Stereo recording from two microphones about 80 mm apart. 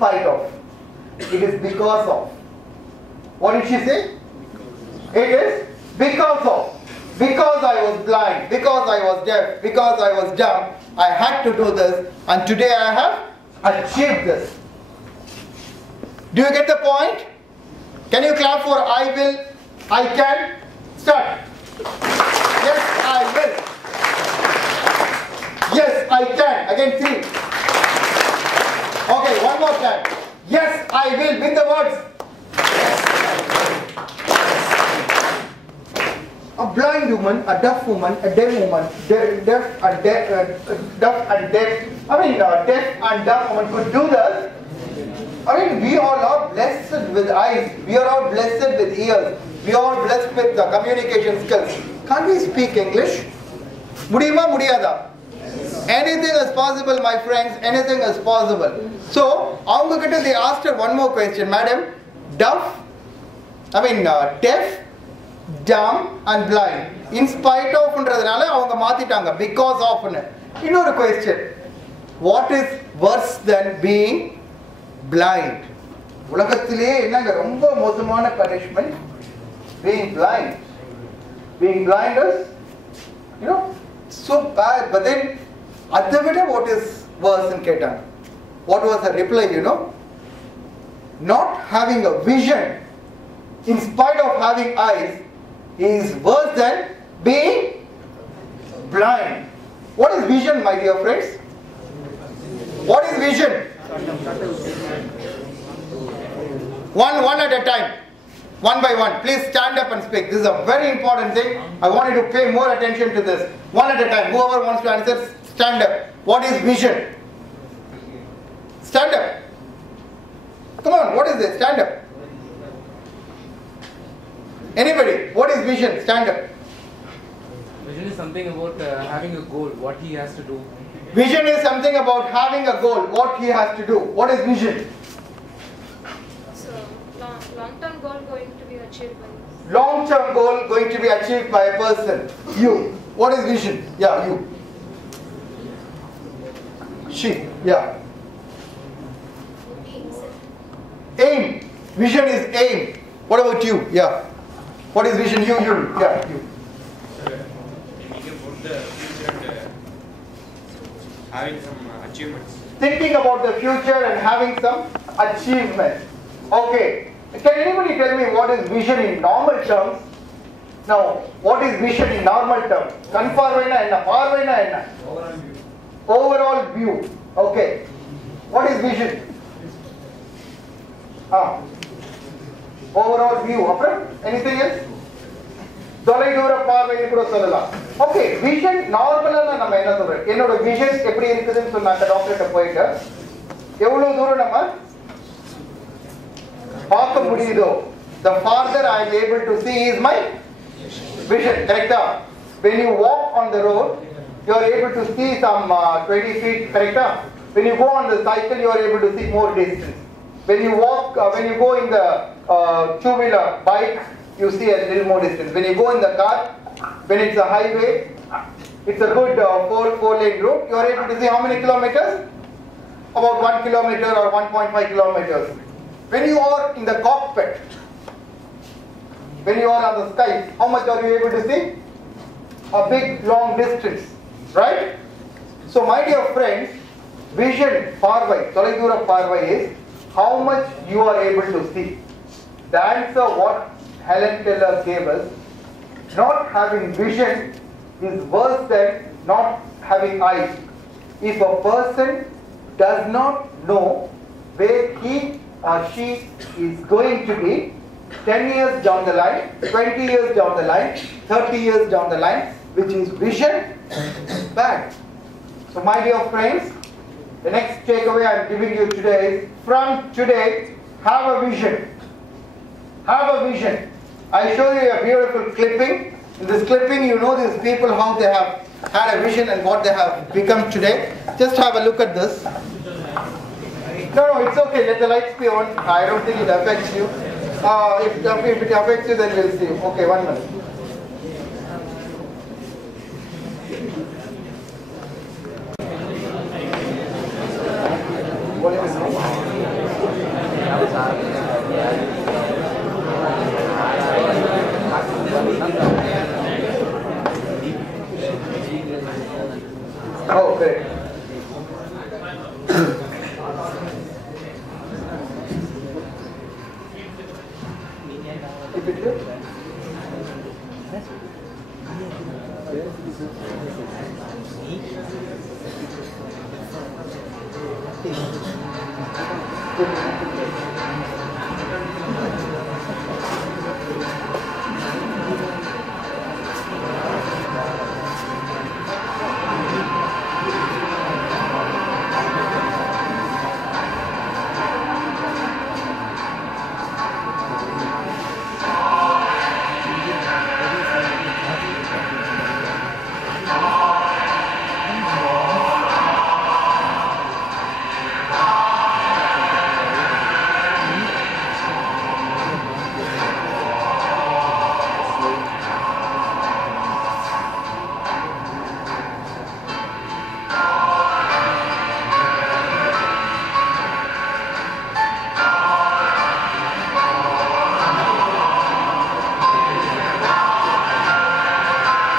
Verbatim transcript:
spite of. It is because of. What did she say? It is because of. Because I was blind, because I was deaf, because I was dumb, I had to do this, and today I have achieved this. Do you get the point? Can you clap for I will, I can? Start. Yes, I will. Yes, I can. Again, three. Okay, one more time. Yes, I will. With the words. A blind woman, a deaf woman, a deaf woman, deaf, deaf and deaf, uh, deaf and deaf. I mean, uh, deaf and deaf woman could do this. I mean, we all are blessed with eyes. We are all blessed with ears. We are all blessed with the communication skills. Can't we speak English? Mudiyuma, mudiyada. Anything is possible, my friends. Anything is possible. So, they asked her one more question, madam. Deaf, I mean, uh, deaf, dumb and blind. In spite of because of. Another question. What is worse than being blind? Punishment. Being blind. Being blind is, you know, so bad. But then, what is worse in Ketan? What was her reply, you know? Not having a vision, in spite of having eyes, is worse than being blind. What is vision, my dear friends? What is vision? One, one at a time. One by one. Please stand up and speak. This is a very important thing. I want you to pay more attention to this. One at a time. Whoever wants to answer, stand up. What is vision? Stand up. Come on, what is this? Stand up. Anybody? What is vision? Stand up. Vision is something about uh, having a goal, what he has to do. Vision is something about having a goal, what he has to do. What is vision? So, long, long-term goal going to be achieved by us. Long-term goal going to be achieved by a person. You. What is vision? Yeah, you. She. Yeah. Aim. Vision is aim. What about you? Yeah. What is vision? You, you. Yeah, you. Having some achievements. Thinking about the future and having some achievements. Okay. Can anybody tell me what is vision in normal terms? Now, what is vision in normal terms? Confarvaina enna, parvaina enna? Overall view. Overall view. Okay. What is vision? Ah. Overall view. Anything else? Okay, vision normal நம்ம என்ன சொல்றோம் என்னோட vision எப்படி இருக்குதுன்னு சொன்னா அந்த டாக்டர்ட்ட போயிட்டு எவ்வளவு தூரம் நம்ம பார்க்க முடியுதோ, the farther I am able to see is my vision. Correct? When you walk on the road, you are able to see some uh, twenty feet. Correct? When you go on the cycle, you are able to see more distance. When you walk, uh, when you go in the uh, two-wheeler bike, you see a little more distance. When you go in the car, when it's a highway, it's a good uh, four four lane road, you are able to see how many kilometers? About one kilometer or one point five kilometers. When you are in the cockpit, when you are on the sky, how much are you able to see? A big long distance, right? So my dear friends, vision, parvai, Tolaidura parvai is how much you are able to see. The answer what Helen Keller gave us, not having vision is worse than not having eyes. If a person does not know where he or she is going to be ten years down the line, twenty years down the line, thirty years down the line, which is vision, bad. So my dear friends, the next takeaway I am giving you today is, from today, have a vision. Have a vision. I show you a beautiful clipping. In this clipping, you know these people, how they have had a vision and what they have become today. Just have a look at this. No, no, it's okay. Let the lights be on. I don't think it affects you. Uh, if, if it affects you, then we'll see. Okay, one minute. Oh, great. Keep it good.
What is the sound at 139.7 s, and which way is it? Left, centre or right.
A man's voice, centre.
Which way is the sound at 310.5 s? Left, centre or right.
Centre.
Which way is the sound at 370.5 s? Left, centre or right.
Centre.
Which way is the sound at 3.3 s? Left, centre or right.
Centre.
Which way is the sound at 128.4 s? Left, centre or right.
Centre.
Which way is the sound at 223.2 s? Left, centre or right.
Centre.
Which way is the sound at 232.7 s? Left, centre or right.
Centre.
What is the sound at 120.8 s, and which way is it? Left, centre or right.
A man's voice, centre.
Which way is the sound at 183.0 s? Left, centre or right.
Centre.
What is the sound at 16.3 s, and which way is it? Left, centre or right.
Speech, centre.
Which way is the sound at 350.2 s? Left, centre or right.
Centre.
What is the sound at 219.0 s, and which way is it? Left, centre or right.
A man's voice, centre.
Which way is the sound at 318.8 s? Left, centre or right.
Centre.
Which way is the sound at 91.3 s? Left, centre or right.
Centre.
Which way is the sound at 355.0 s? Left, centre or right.
Centre.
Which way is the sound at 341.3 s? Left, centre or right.
Centre.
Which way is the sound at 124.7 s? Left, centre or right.
Centre.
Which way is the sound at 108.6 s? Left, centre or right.
Centre.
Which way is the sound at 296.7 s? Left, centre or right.
Centre.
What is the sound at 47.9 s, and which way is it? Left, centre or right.
A man's voice, centre.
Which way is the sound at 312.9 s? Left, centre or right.
Centre.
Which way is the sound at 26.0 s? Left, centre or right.
Centre.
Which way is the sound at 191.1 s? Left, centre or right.
Centre.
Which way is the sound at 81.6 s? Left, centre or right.
Centre.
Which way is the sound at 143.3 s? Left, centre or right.
Centre.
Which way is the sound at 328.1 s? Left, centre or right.
Centre.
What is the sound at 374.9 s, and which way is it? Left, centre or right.
Music, centre.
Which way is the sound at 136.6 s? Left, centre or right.
Centre.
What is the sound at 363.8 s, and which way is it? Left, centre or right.
Music, centre.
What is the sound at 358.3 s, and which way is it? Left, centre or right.
Music, centre.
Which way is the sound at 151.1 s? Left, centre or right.
Centre.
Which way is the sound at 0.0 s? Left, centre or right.
Centre.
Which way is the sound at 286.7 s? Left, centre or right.
Centre.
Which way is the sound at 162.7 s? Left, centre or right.
Centre.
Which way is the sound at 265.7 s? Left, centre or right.
Centre.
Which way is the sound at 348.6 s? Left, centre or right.
Centre.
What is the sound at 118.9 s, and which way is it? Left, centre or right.
A woman's voice, centre.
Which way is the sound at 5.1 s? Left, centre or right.
Centre.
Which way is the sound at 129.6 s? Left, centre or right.
Right.